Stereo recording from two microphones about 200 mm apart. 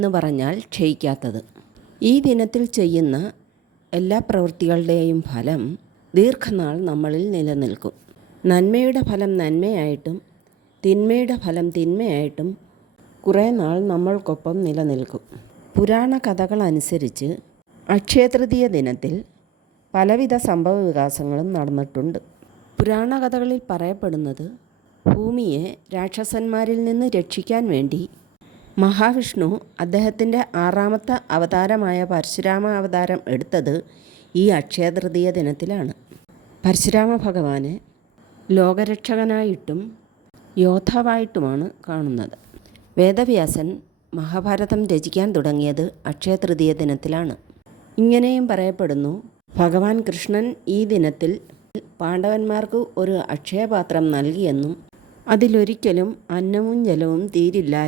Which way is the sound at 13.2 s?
30° right (ahead or behind).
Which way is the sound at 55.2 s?
45° right (ahead or behind).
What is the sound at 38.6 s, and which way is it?
A woman's voice, 45° right (ahead or behind).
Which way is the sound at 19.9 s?
40° right (ahead or behind).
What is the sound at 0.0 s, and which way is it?
A woman's voice, 45° right (ahead or behind).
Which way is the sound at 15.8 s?
40° right (ahead or behind).